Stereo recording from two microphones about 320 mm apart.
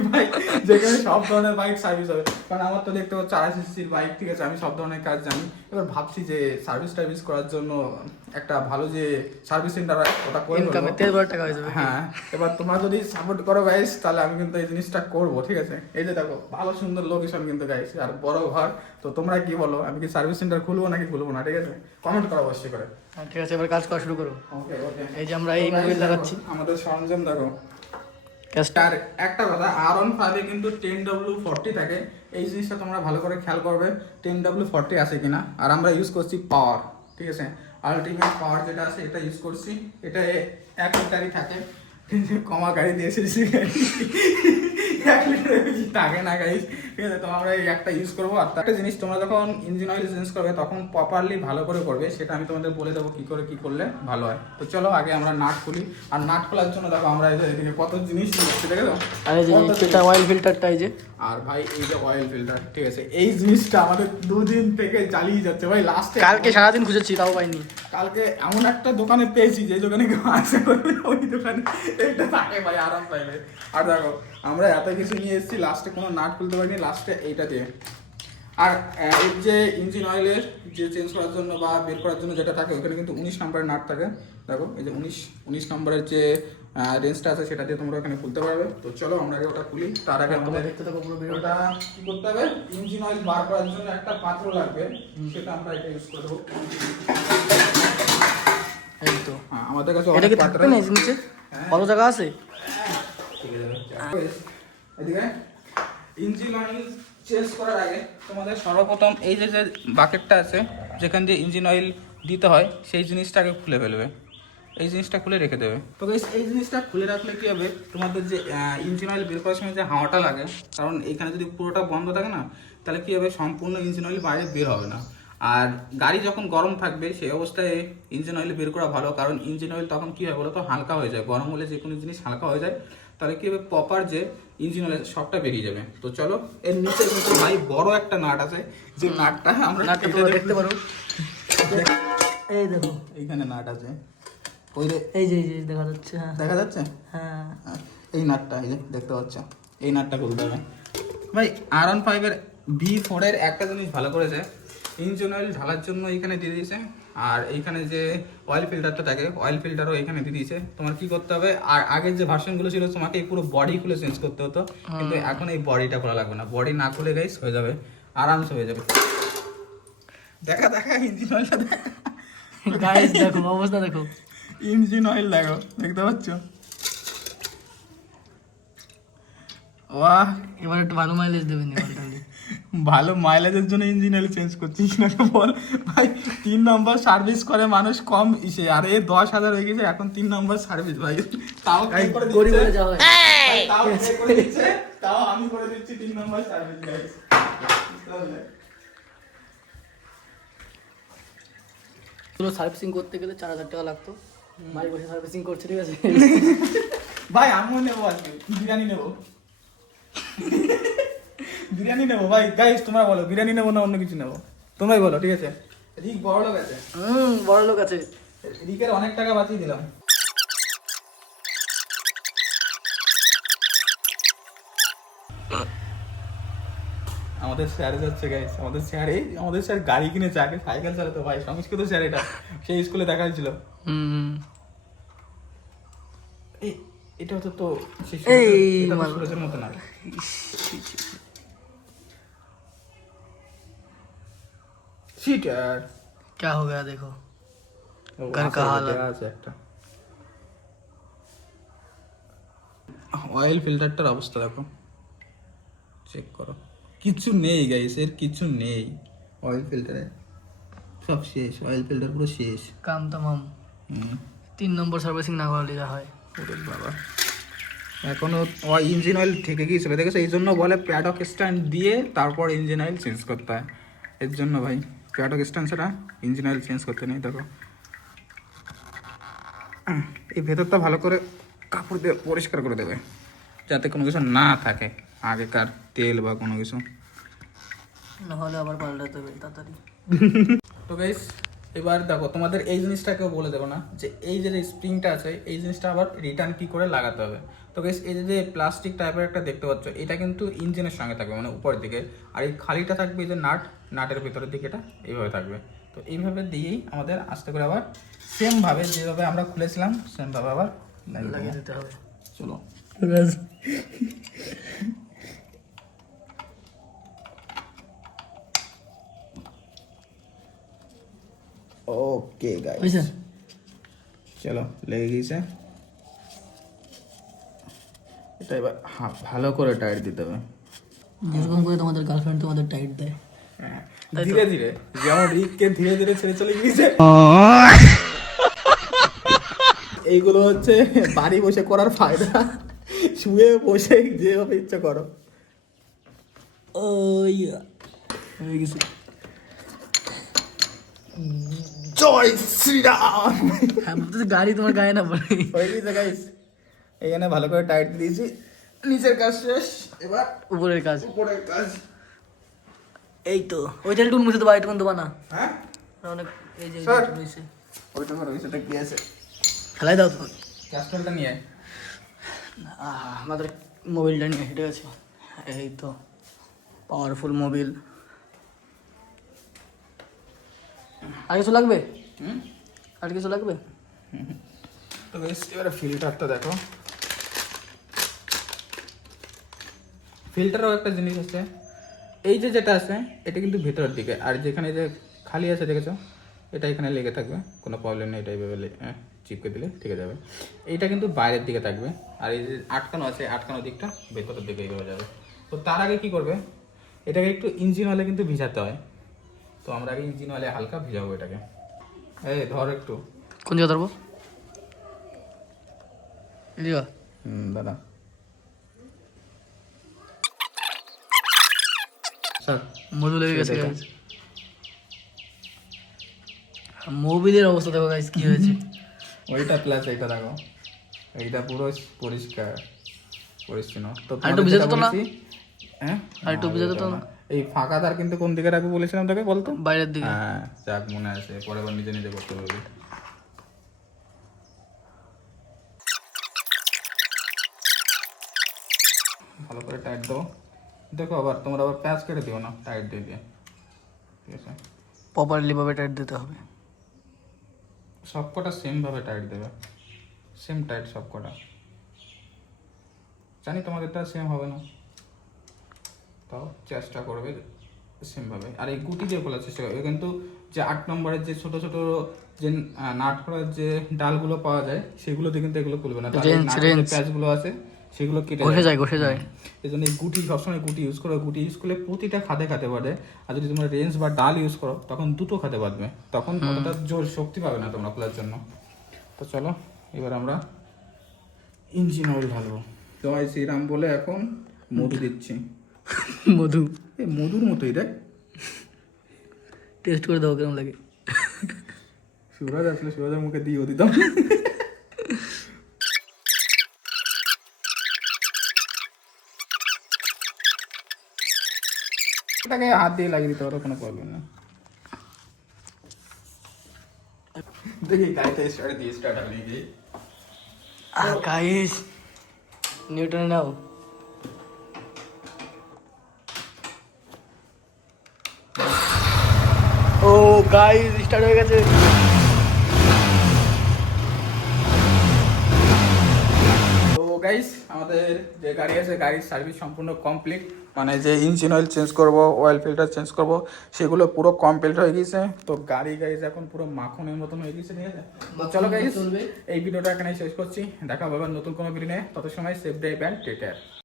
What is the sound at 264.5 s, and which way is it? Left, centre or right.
Speech, centre.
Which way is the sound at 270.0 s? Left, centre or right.
Centre.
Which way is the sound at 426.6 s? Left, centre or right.
Centre.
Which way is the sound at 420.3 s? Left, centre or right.
Centre.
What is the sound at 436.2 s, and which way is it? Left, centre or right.
Speech, centre.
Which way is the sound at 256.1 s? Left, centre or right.
Centre.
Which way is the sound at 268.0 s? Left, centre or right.
Centre.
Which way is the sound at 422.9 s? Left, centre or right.
Centre.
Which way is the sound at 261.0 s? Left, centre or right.
Right.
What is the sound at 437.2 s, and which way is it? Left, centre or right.
Speech, centre.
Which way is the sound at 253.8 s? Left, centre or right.
Centre.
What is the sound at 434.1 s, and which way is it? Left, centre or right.
Speech, centre.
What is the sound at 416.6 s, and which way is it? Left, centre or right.
Speech, centre.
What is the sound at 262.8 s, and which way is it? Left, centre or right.
Speech, centre.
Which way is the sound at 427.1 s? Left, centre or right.
Centre.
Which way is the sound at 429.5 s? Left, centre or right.
Centre.